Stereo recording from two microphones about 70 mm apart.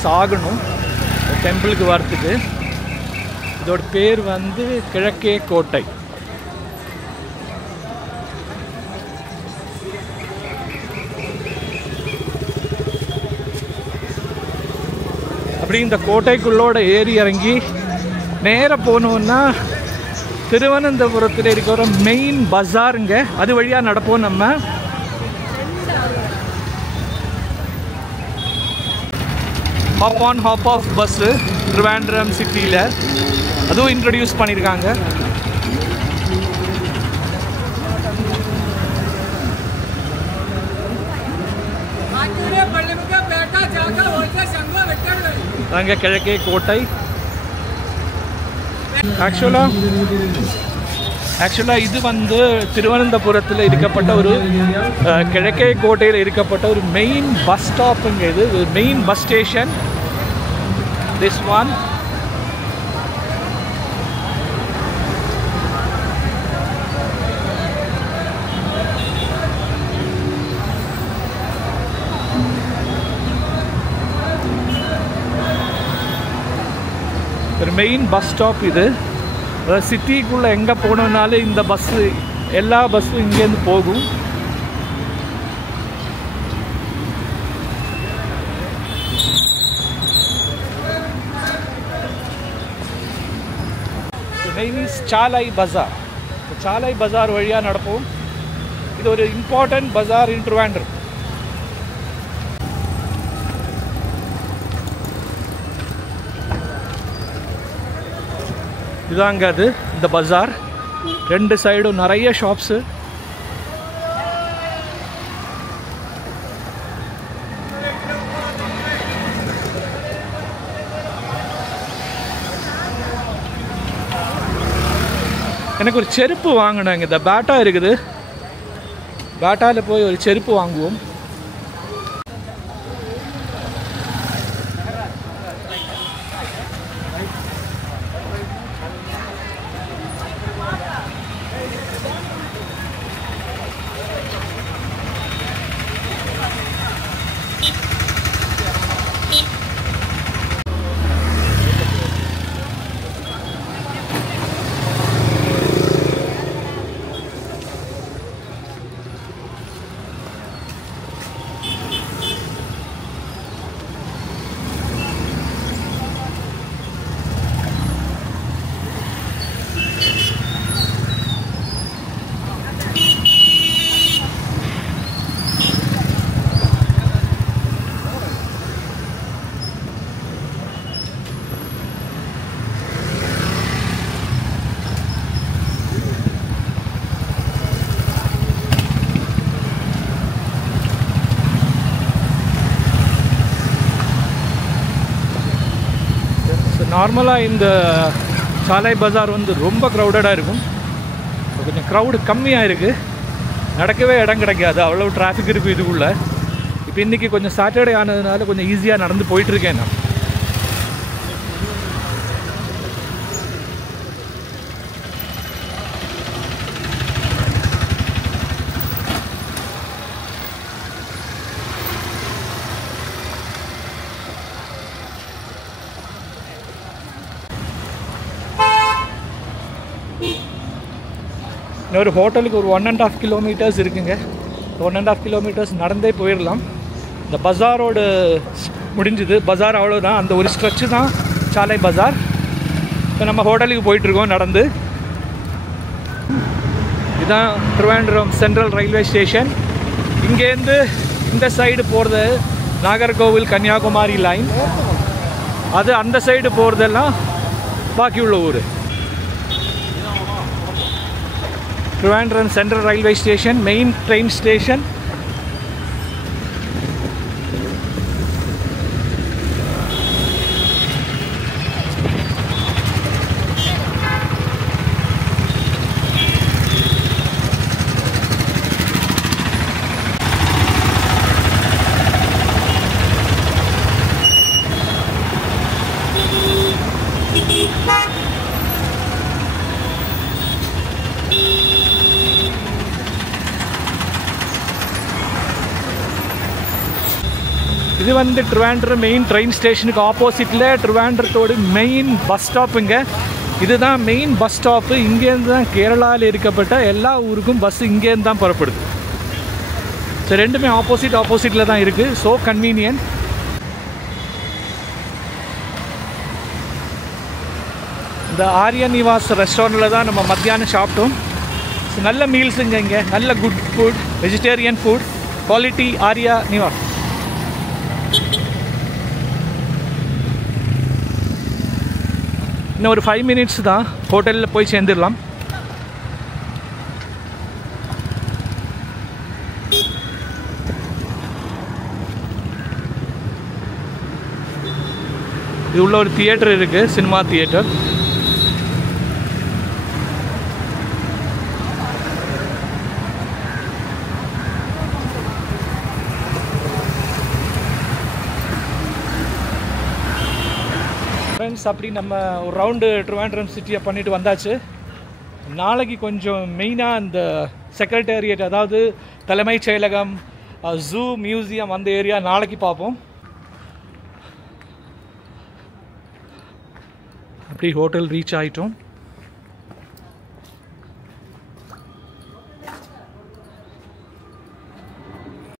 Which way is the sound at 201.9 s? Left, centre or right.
Centre.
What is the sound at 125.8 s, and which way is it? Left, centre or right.
Speech, centre.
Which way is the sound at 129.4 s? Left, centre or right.
Centre.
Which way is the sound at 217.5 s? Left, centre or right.
Left.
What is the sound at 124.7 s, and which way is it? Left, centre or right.
Vehicle, left.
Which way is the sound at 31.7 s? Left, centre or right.
Centre.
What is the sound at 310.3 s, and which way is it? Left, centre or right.
Speech, centre.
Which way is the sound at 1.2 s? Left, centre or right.
Centre.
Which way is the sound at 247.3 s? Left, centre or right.
Centre.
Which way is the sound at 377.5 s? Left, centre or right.
Centre.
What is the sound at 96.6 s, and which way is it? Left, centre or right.
Speech, centre.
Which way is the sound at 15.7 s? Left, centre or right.
Centre.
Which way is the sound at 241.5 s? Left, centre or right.
Centre.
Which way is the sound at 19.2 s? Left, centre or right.
Centre.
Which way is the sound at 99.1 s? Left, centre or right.
Centre.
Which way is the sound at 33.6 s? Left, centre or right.
Centre.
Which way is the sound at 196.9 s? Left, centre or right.
Right.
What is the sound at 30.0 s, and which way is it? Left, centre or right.
Speech, centre.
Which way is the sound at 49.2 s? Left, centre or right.
Centre.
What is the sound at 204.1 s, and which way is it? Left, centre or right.
Speech, centre.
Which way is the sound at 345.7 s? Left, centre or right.
Centre.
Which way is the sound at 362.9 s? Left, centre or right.
Centre.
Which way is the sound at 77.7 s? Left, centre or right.
Centre.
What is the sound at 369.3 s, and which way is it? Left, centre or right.
Speech, centre.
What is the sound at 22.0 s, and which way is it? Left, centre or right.
Speech, right.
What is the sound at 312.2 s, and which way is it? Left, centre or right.
Speech, right.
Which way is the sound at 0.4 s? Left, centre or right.
Left.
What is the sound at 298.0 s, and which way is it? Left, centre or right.
Speech, centre.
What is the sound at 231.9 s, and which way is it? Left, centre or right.
Speech, centre.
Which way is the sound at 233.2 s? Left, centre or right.
Centre.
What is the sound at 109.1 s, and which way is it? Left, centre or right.
Speech, centre.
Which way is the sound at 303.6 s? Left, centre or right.
Centre.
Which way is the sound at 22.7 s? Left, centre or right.
Right.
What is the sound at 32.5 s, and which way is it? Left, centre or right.
Speech, centre.